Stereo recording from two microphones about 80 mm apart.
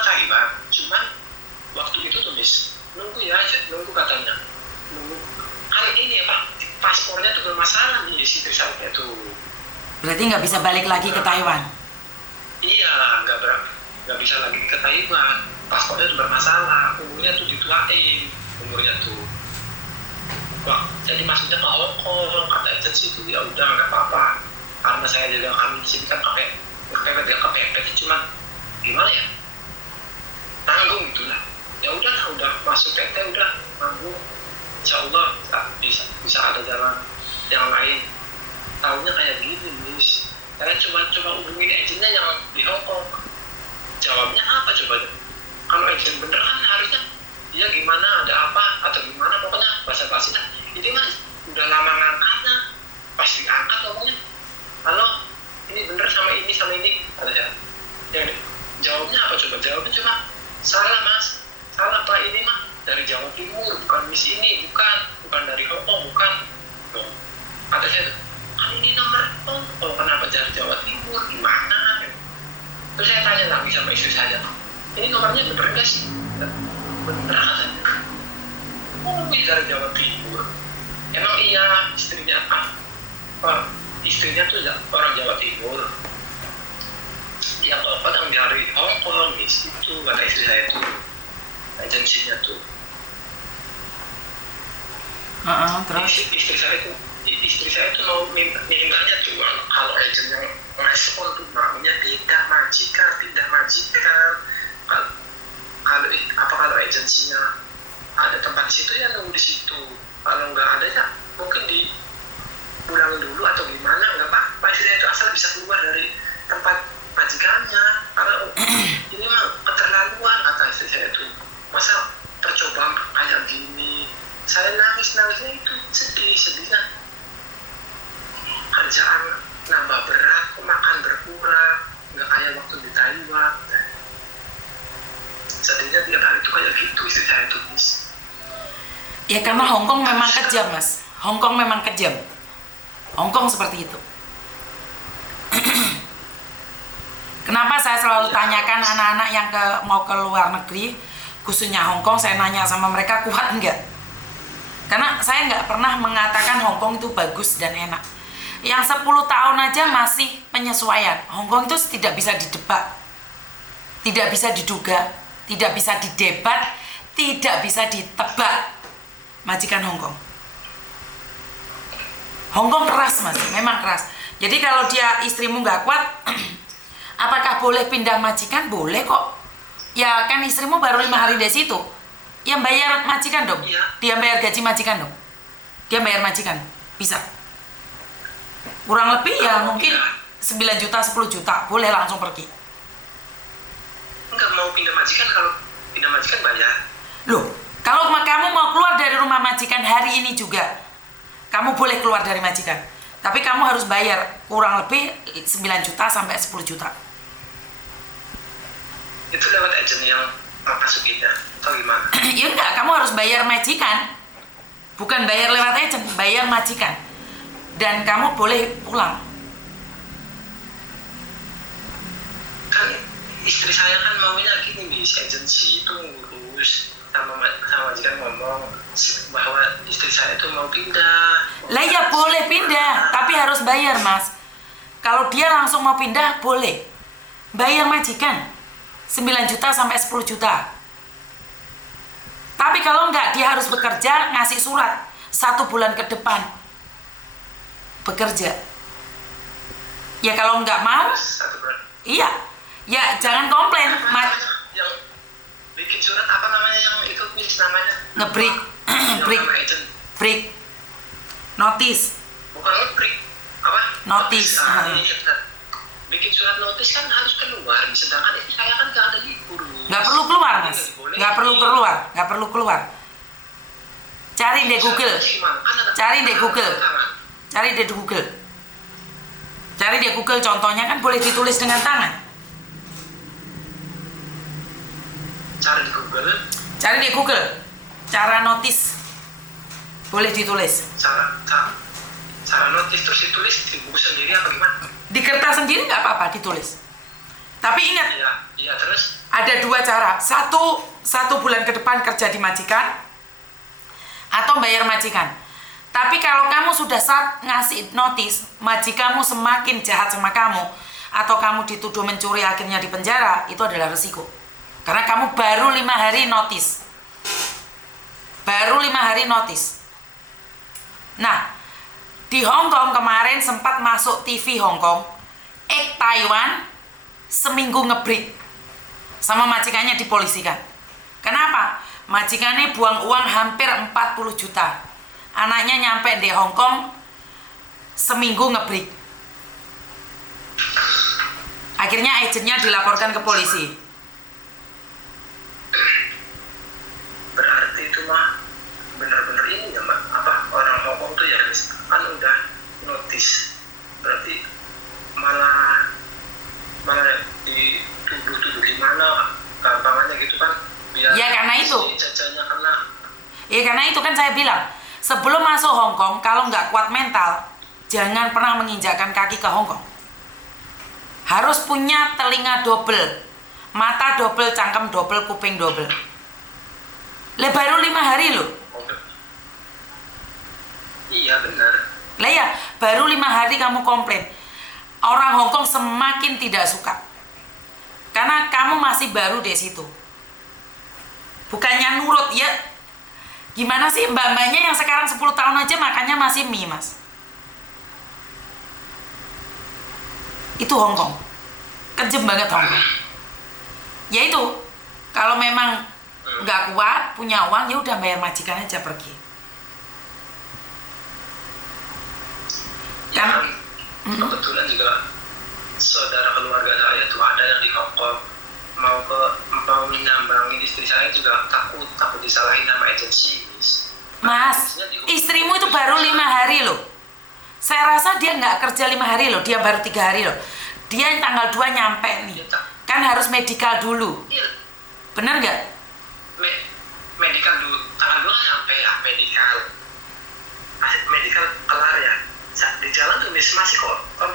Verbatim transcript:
Taiwan, cuman waktu itu tulis nunggu ya aja, nunggu katanya, nunggu hari ini apa paspornya tuh bermasalah nih si Trisatnya tuh. Berarti nggak bisa balik lagi ke Taiwan? Iya, nggak ber, nggak bisa lagi ke Taiwan. Paspornya tuh bermasalah, umurnya tuh dituain, umurnya tuh. Wah, jadi maksudnya ke Hongkong kata agensi itu, ya udah nggak apa-apa. Karena saya juga kami di sini kan kepepet, kepepet ya kepepet, cuma gimana ya? Tanggung itulah. Ya udah lah, udah masuk P T udah tanggung. Insya Allah bisa bisa ada jalan yang lain. Tahunya kayak gini, Miss. Saya cuma coba hubungin agennya yang di Hongkong. Jawabnya apa coba? Kalau agen bener kan harusnya dia gimana, ada apa atau gimana, pokoknya basa-basi lah. Ini mas udah lama ngangkatnya, pasti angkat ngomongnya. Halo, ini bener sama ini sama ini, ada ya. Yang jawabnya apa coba? Jawabnya cuma salah mas, salah pak, ini mah dari Jawa Timur, bukan Miss ini, bukan, bukan dari Hongkong, bukan. Loh, kata saya tuh, kan ini nomor Hongkong, kenapa dari Jawa Timur, gimana? Terus saya tanya lagi sama istri saya, ini nomornya bener gak sih? Bener katanya. Oh, ini dari Jawa Timur. Emang iya istrinya apa? Oh, istrinya tuh orang Jawa Timur. Dia kadang dari Hongkong, Miss, itu kata istri saya tuh, agensinya tuh. Uh-uh, terus? Istri, istri saya tuh, istri saya tuh mau minta, mintanya cuma kalau agennya respon tuh maunya tidak majikan, tidak majikan. Kalau kalau apa kalau agensinya ada tempat di situ ya nunggu di situ. Kalau nggak ada ya mungkin di pulang dulu atau gimana, nggak apa-apa. Istrinya itu asal bisa keluar dari tempat majikannya. Kalau ini mah keterlaluan kata istri saya itu. Masa percobaan kayak gini? Saya nangis nangisnya itu sedih sedihnya. Kerjaan nambah berat, makan berkurang, nggak kayak waktu di Taiwan. Sedihnya tiap hari itu kayak gitu istri saya itu, Miss. Ya karena Hongkong memang kejam, Mas. Hongkong memang kejam. Hongkong seperti itu. Kenapa saya selalu ya, tanyakan Mas. Anak-anak yang ke, mau ke luar negeri, khususnya Hongkong, saya nanya sama mereka kuat enggak? Karena saya nggak pernah mengatakan Hongkong itu bagus dan enak. Yang sepuluh tahun aja masih penyesuaian. Hongkong itu tidak bisa didebat, tidak bisa diduga, tidak bisa didebat, tidak bisa ditebak. Majikan Hongkong. Hongkong keras, Mas, memang keras. Jadi kalau dia istrimu nggak kuat, apakah boleh pindah majikan? Boleh kok. Ya kan istrimu baru lima hari dari situ. Yang bayar majikan dong. Iya. Dia bayar gaji majikan dong. Dia bayar majikan. Bisa. Kurang lebih ya oh, mungkin iya. sembilan juta, sepuluh juta. Boleh langsung pergi. Enggak mau pindah majikan, kalau pindah majikan bayar. Loh, kalau kamu mau keluar dari rumah majikan hari ini juga, kamu boleh keluar dari majikan. Tapi kamu harus bayar kurang lebih sembilan juta sampai sepuluh juta. Itu lewat agen yang masukinnya atau gimana? Ya enggak, kamu harus bayar majikan. Bukan bayar lewat agen, bayar majikan. Dan kamu boleh pulang. Kan istri saya kan maunya gini, Miss, agensi itu ngurus sama sama majikan ngomong bahwa istri saya itu mau pindah. Lah ya boleh pindah, tapi harus bayar, Mas. Kalau dia langsung mau pindah boleh. Bayar majikan sembilan juta sampai sepuluh juta. Tapi kalau enggak, dia harus bekerja, ngasih surat satu bulan ke depan bekerja. Ya kalau enggak mau, iya, ya jangan komplain. Mat yang bikin surat apa namanya yang itu bis namanya? Ngebreak, break, break, notice. Bukan ngebreak, apa? Notice. Ah, ini, bikin surat notice kan harus keluar, sedangkan itu saya kan nggak ada libur. Nggak perlu keluar, Mas. Nggak perlu keluar, nggak perlu keluar. Cari di Google, cari di Google, cari di Google, cari di Google. Contohnya kan boleh ditulis dengan tangan. Cari di Google. Cari di Google. Cara notis boleh ditulis. Cara, cara, cara notis terus ditulis di buku sendiri apa gimana? Di kertas sendiri nggak apa-apa ditulis. Tapi ingat, iya, iya, terus ada dua cara. Satu, satu bulan ke depan kerja di majikan atau bayar majikan. Tapi kalau kamu sudah saat ngasih notis, majikanmu semakin jahat sama kamu, atau kamu dituduh mencuri akhirnya di penjara, itu adalah resiko. Karena kamu baru lima hari notis. Baru lima hari notis. Nah, di Hong Kong kemarin sempat masuk T V Hong Kong, Ek Taiwan seminggu ngebreak sama majikannya dipolisikan. Kenapa? Majikannya buang uang hampir empat puluh juta. Anaknya nyampe di Hong Kong seminggu ngebreak. Akhirnya agennya dilaporkan ke polisi. Berarti itu mah benar-benar ini ya Mbak, apa orang Hong Kong tuh ya kan udah notis, berarti malah malah dituduh-tuduh gimana gampangannya gitu kan? Biar ya karena itu. Jajanya kena. Ya karena itu kan saya bilang sebelum masuk Hong Kong kalau nggak kuat mental jangan pernah menginjakkan kaki ke Hong Kong. Harus punya telinga double, mata double, cangkem double, kuping double. Le baru lima hari loh. Iya benar. Lah ya, baru lima hari kamu komplain. Orang Hong Kong semakin tidak suka. Karena kamu masih baru di situ. Bukannya nurut ya. Gimana sih mbak-mbaknya yang sekarang sepuluh tahun aja makannya masih mie, Mas. Itu Hong Kong. Kejem banget Hong Kong. Ya itu, kalau memang nggak kuat, punya uang, ya udah bayar majikan aja pergi. Kan ya, kebetulan juga saudara keluarga saya tuh ada yang di Hong Kong, mau ke mau menyambangi istri saya juga takut takut disalahin sama agensi. Mas, istrimu itu baru lima hari loh. Saya rasa dia nggak kerja lima hari loh, dia baru tiga hari loh. Dia tanggal dua nyampe nih, kan harus medical dulu. Bener nggak? Me medical dulu, tanggal dua nyampe ya medical. Medical kelar ya. Di jalan tulis masih kok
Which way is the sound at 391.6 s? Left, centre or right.
Centre.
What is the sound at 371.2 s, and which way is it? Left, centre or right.
A woman's voice, centre.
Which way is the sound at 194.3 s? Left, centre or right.
Right.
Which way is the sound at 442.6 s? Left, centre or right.
Right.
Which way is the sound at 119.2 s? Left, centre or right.
Right.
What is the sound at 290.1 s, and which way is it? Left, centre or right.
A woman's voice, centre.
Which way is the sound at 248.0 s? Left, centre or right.
Centre.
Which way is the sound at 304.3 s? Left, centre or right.
Centre.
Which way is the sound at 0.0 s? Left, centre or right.
Right.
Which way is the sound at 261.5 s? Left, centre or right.
Centre.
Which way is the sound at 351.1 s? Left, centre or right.
Right.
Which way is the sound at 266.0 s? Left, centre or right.
Right.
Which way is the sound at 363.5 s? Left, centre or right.
Centre.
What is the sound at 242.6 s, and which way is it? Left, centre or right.
A woman's voice, centre.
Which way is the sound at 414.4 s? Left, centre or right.
Right.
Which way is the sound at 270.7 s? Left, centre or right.
Right.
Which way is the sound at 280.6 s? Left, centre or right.
Centre.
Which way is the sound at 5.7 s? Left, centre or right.
Right.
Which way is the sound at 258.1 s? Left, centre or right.
Centre.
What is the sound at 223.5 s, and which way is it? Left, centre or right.
A man's voice, right.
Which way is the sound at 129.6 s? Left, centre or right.
Right.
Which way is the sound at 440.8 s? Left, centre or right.
Right.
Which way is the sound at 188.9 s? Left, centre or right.
Centre.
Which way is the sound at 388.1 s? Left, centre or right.
Centre.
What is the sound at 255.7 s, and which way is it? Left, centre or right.
A man's voice, right.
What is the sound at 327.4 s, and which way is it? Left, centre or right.
A woman's voice, centre.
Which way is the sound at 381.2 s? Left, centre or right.
Right.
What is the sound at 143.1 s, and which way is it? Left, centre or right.
A woman's voice, centre.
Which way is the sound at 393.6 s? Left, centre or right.
Centre.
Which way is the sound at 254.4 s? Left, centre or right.
Right.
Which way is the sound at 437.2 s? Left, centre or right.
Right.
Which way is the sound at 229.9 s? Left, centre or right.
Right.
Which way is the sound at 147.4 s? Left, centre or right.
Centre.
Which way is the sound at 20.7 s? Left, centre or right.
Right.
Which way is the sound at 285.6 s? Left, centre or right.
Right.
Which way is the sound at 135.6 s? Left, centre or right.
Right.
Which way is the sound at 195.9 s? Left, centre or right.
Right.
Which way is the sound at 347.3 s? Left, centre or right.
Right.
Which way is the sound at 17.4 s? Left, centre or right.
Right.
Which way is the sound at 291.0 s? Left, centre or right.
Right.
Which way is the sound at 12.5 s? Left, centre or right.
Right.